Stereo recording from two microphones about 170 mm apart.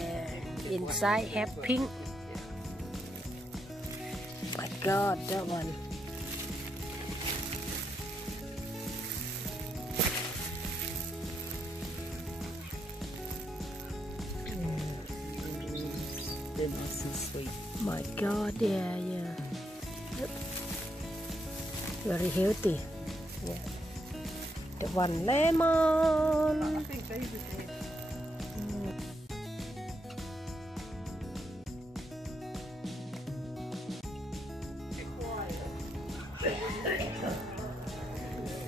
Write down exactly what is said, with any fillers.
Inside have pink. My God, that one. They're nice and sweet. My God, yeah, yeah. Very healthy. Yeah. The one lemon. I think David did.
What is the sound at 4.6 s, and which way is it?
Speech, 15° left (ahead or behind).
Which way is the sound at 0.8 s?
5° right (ahead or behind).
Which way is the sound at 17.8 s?
10° left (ahead or behind).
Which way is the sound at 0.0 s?
Centre (ahead or behind).